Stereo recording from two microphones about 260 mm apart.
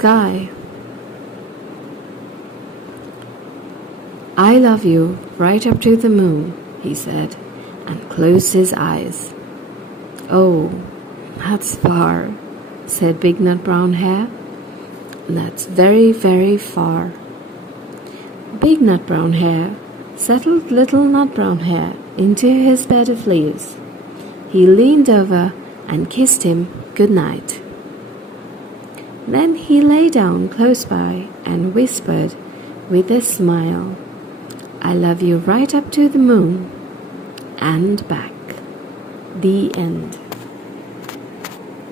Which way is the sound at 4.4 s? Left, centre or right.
Right.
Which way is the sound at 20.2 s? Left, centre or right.
Right.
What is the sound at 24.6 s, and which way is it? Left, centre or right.
A woman's voice, right.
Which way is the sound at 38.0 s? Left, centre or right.
Right.